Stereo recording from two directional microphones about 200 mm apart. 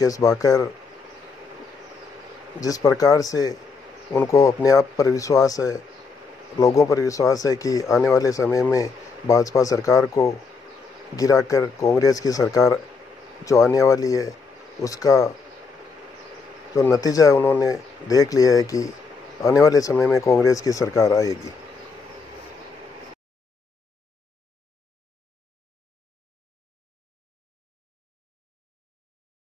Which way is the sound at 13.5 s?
15° left (ahead or behind).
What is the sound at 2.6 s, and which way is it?
Speech, 15° left (ahead or behind).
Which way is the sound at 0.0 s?
15° left (ahead or behind).